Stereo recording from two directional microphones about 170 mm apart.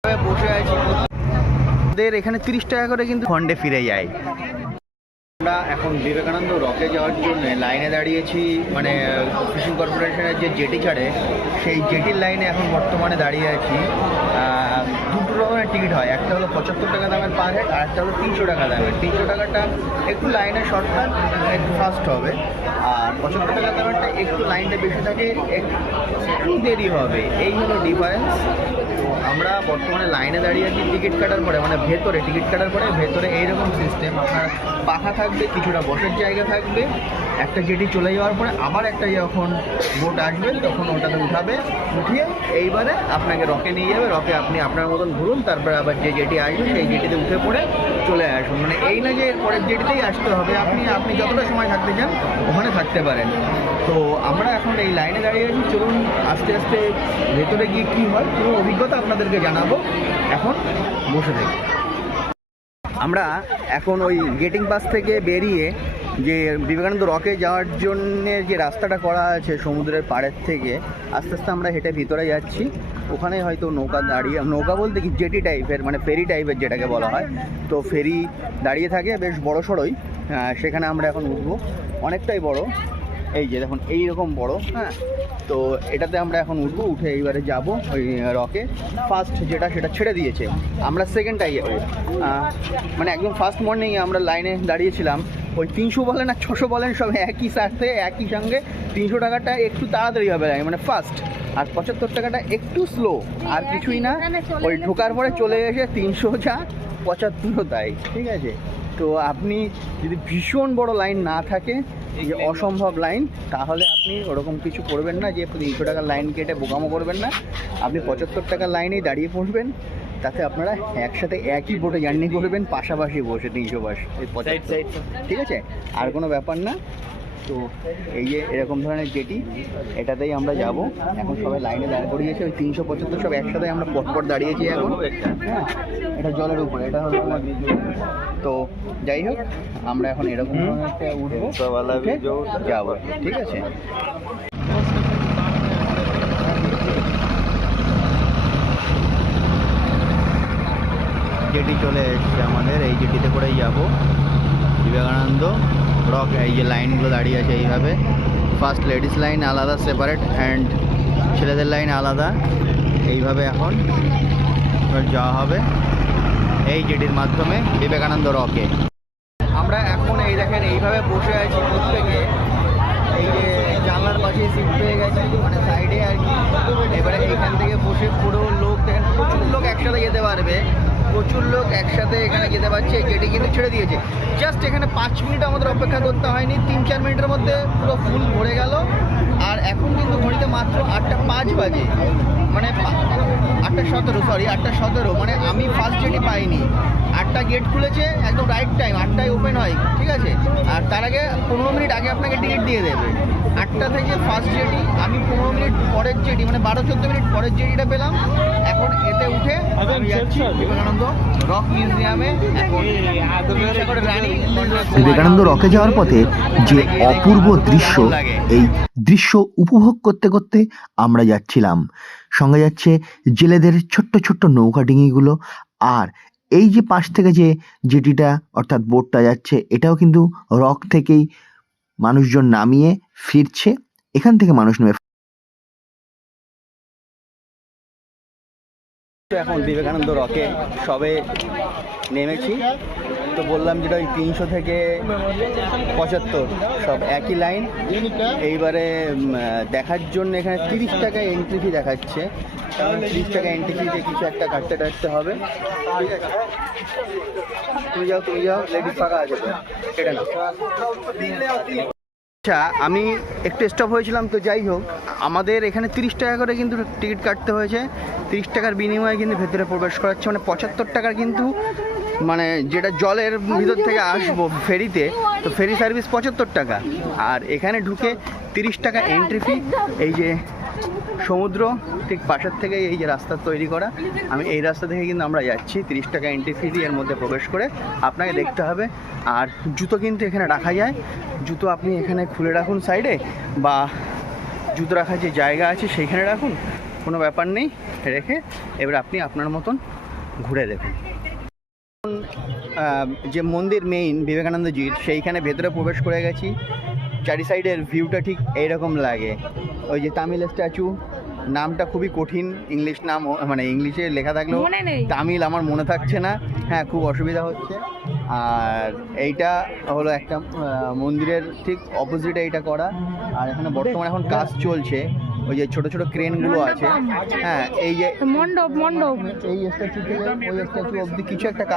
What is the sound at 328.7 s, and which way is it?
Speech, 40° right (ahead or behind).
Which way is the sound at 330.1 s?
90° right.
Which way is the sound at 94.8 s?
15° right (ahead or behind).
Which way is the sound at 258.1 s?
15° right (ahead or behind).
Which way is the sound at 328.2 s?
75° right (ahead or behind).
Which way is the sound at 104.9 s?
10° right (ahead or behind).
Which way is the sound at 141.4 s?
10° left (ahead or behind).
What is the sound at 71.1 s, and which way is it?
Speech, 20° right (ahead or behind).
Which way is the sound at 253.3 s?
20° right (ahead or behind).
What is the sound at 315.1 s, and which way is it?
Speech, 5° right (ahead or behind).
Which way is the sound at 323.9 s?
Centre (ahead or behind).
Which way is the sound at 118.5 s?
10° right (ahead or behind).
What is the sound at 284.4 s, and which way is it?
A man's voice, centre (ahead or behind).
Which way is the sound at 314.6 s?
55° right (ahead or behind).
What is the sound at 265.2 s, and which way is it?
Speech, 5° right (ahead or behind).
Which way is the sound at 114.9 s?
5° right (ahead or behind).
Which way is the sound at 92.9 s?
10° right (ahead or behind).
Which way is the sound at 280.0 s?
5° left (ahead or behind).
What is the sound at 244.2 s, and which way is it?
Speech, 15° right (ahead or behind).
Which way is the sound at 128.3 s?
5° right (ahead or behind).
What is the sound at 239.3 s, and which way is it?
Speech, 10° right (ahead or behind).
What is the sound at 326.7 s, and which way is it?
Speech, 90° right.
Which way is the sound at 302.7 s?
Centre (ahead or behind).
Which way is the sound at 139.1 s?
Centre (ahead or behind).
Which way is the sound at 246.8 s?
15° right (ahead or behind).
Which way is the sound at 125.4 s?
15° right (ahead or behind).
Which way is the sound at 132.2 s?
10° right (ahead or behind).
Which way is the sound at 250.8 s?
25° right (ahead or behind).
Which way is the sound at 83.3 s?
10° left (ahead or behind).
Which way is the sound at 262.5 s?
Centre (ahead or behind).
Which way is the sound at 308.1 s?
Centre (ahead or behind).